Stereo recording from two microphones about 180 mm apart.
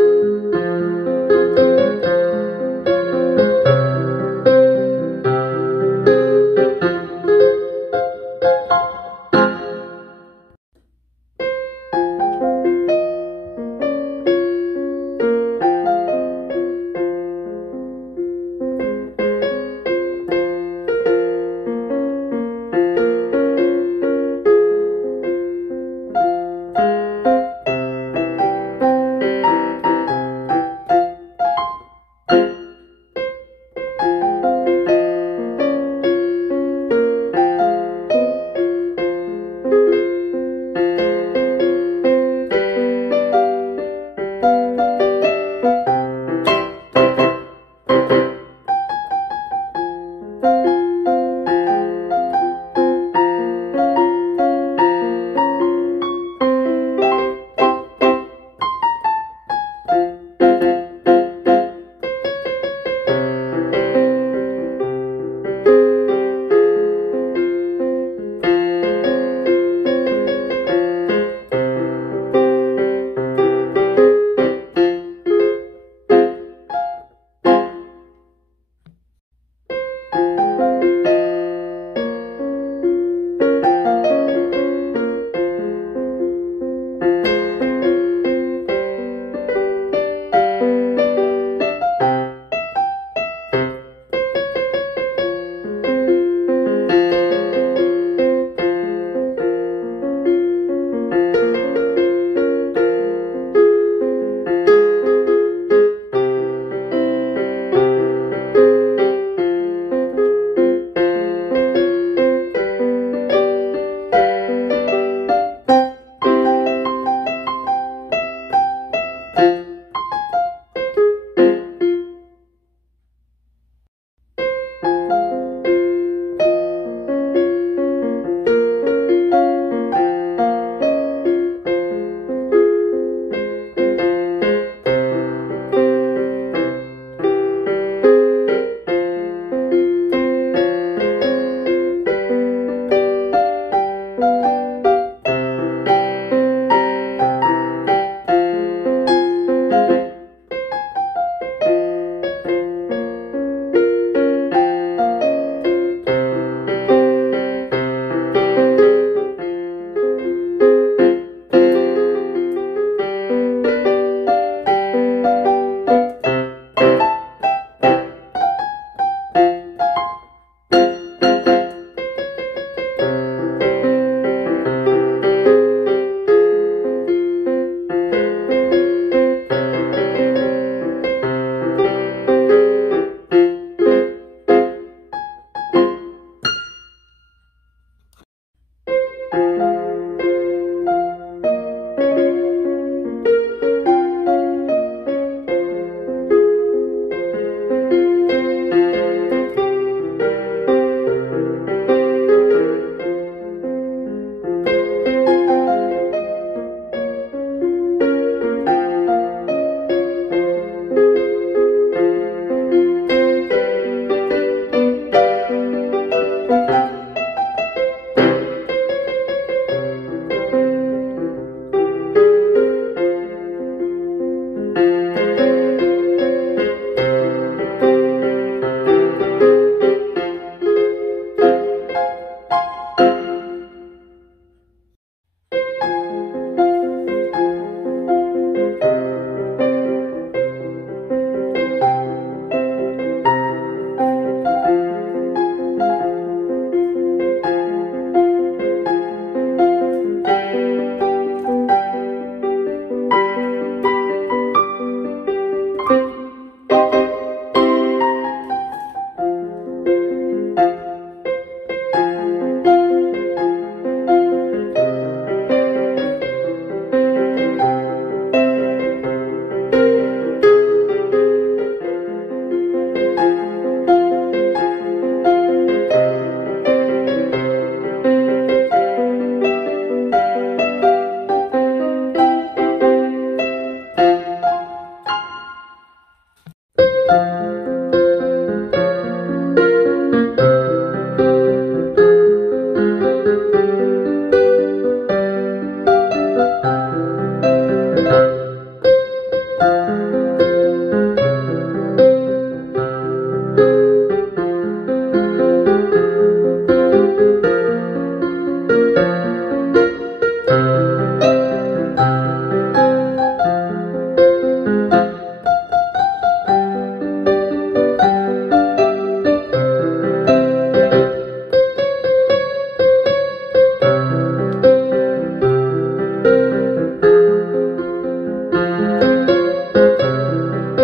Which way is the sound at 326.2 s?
70° right (ahead or behind).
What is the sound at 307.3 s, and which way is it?
Music, 70° right (ahead or behind).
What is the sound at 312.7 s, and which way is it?
Music, 70° right (ahead or behind).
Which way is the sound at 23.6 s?
15° left (ahead or behind).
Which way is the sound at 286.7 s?
65° right (ahead or behind).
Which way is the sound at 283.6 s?
15° left (ahead or behind).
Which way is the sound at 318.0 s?
70° right (ahead or behind).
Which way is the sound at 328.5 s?
65° right (ahead or behind).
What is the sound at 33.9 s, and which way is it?
Music, 15° left (ahead or behind).